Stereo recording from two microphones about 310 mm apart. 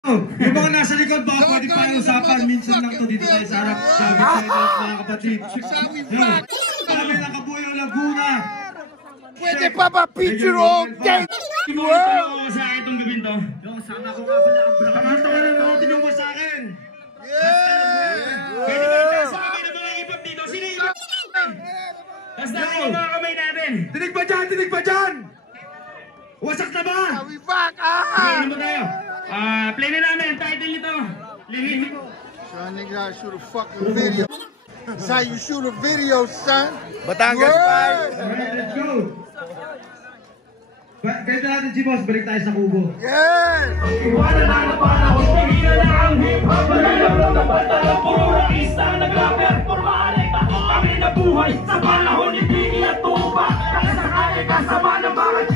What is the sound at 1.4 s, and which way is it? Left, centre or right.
A man's voice, right.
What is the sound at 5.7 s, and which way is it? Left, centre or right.
A man's voice, right.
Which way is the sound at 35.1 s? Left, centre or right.
Centre.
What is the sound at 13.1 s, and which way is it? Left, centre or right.
A man's voice, centre.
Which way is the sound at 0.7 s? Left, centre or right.
Left.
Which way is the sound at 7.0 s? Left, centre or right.
Left.